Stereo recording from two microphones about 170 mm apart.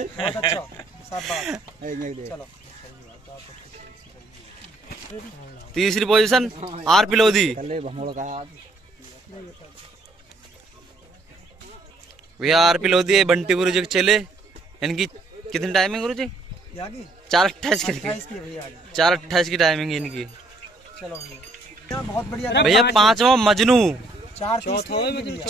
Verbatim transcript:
बहुत अच्छा शाबाश चलो तीसरी पोजीशन आर पी लोधी भैया आर पी लोधी है बंटी गुरु जी के चले इनकी कितनी टाइमिंग गुरु जी चार अट्ठाईस की चार अट्ठाईस की टाइमिंग इनकी बहुत बढ़िया भैया पांचवा मजनू चार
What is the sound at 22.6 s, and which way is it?
A man's voice, centre (ahead or behind).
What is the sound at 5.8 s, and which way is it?
A man's voice, centre (ahead or behind).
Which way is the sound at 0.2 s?
30° left (ahead or behind).